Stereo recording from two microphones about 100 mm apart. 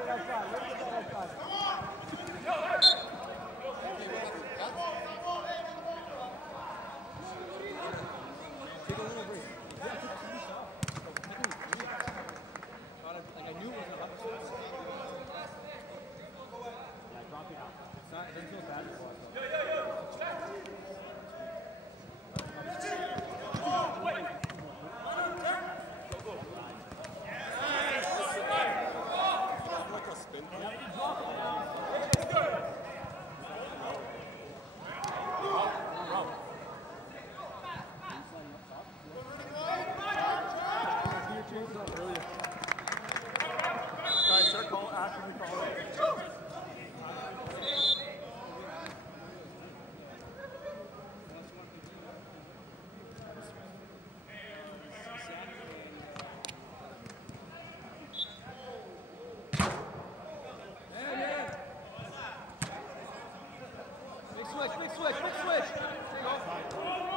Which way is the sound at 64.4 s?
50° left (ahead or behind).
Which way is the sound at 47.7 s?
5° right (ahead or behind).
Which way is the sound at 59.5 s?
10° right (ahead or behind).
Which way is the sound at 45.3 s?
10° left (ahead or behind).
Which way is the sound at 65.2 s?
45° left (ahead or behind).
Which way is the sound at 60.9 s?
55° left (ahead or behind).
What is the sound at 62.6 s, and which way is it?
Basketball bounce, 20° right (ahead or behind).